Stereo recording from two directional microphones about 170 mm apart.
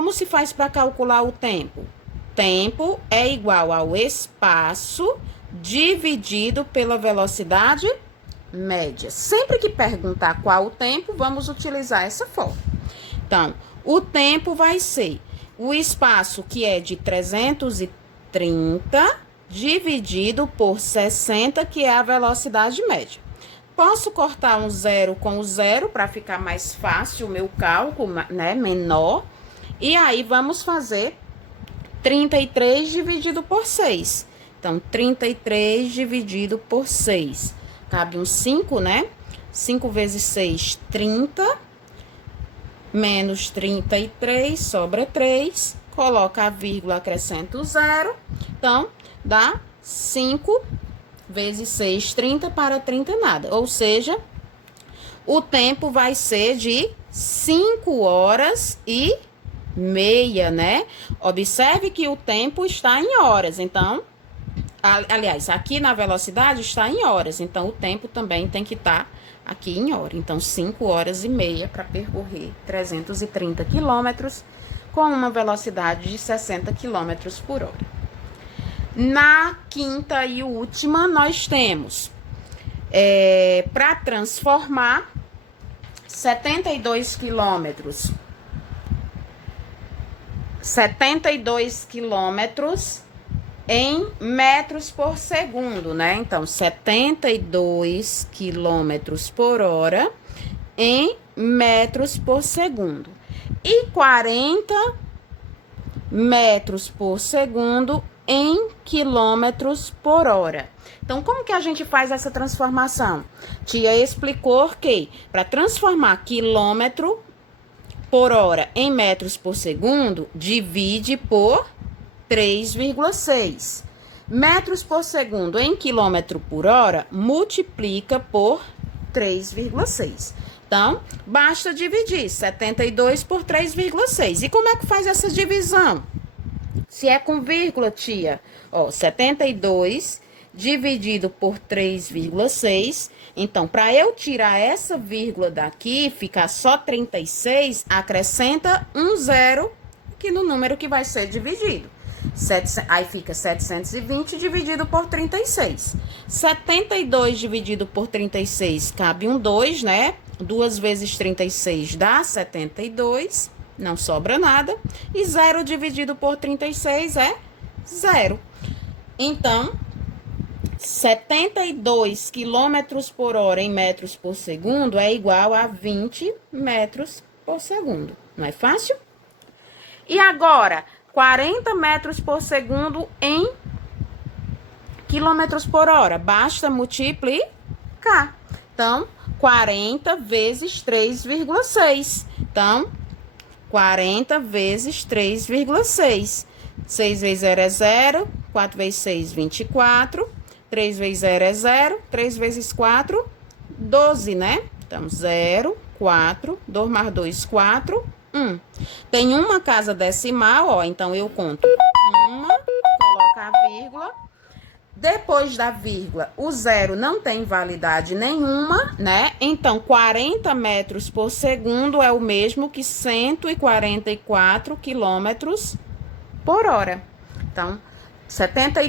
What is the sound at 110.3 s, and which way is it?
A woman's voice, 5° right (ahead or behind).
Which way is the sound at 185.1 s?
10° right (ahead or behind).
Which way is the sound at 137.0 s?
55° right (ahead or behind).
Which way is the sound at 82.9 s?
50° right (ahead or behind).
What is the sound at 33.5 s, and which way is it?
A woman's voice, 40° right (ahead or behind).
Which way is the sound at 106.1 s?
30° right (ahead or behind).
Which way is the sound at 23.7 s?
35° right (ahead or behind).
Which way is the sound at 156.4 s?
30° right (ahead or behind).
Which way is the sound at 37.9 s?
30° right (ahead or behind).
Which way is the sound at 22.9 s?
35° right (ahead or behind).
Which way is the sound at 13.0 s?
35° right (ahead or behind).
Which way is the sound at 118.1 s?
40° right (ahead or behind).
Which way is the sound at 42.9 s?
40° right (ahead or behind).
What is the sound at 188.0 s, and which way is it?
Babbling, 15° right (ahead or behind).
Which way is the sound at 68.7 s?
45° right (ahead or behind).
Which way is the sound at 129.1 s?
15° right (ahead or behind).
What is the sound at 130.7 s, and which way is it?
Speech, 30° right (ahead or behind).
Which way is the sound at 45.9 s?
40° right (ahead or behind).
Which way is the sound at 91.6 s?
5° left (ahead or behind).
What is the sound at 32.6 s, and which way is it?
A woman's voice, 25° right (ahead or behind).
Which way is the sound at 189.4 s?
30° right (ahead or behind).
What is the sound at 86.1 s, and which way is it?
A woman's voice, centre (ahead or behind).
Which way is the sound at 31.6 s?
45° right (ahead or behind).